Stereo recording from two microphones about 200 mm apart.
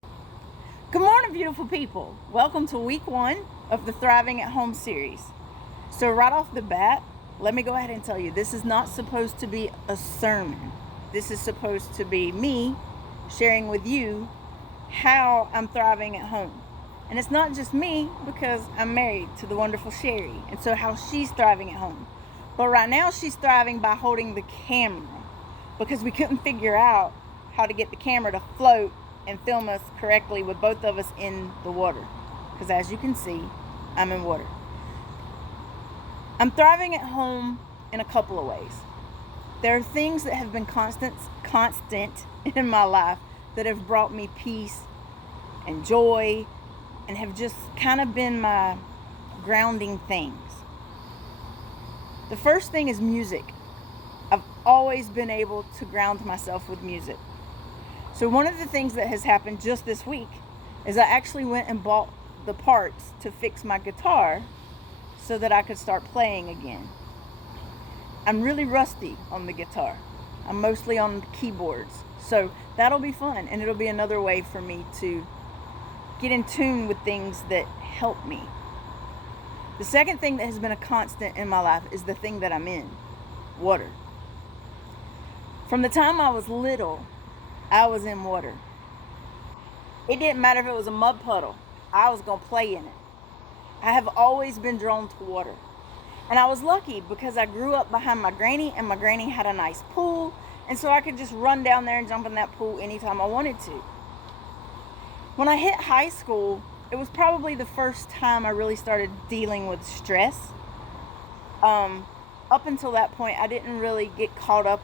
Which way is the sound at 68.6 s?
30° right (ahead or behind).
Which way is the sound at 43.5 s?
20° left (ahead or behind).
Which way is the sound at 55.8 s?
25° right (ahead or behind).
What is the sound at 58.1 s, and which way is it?
Speech, 30° right (ahead or behind).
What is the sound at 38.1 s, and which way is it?
A woman's voice, 20° right (ahead or behind).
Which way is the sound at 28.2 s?
25° right (ahead or behind).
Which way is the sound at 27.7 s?
15° left (ahead or behind).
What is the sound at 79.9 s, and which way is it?
Speech, 15° left (ahead or behind).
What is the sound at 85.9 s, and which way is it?
Speech, 25° right (ahead or behind).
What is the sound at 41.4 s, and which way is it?
A woman's voice, 25° right (ahead or behind).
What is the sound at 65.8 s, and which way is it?
Speech, 25° right (ahead or behind).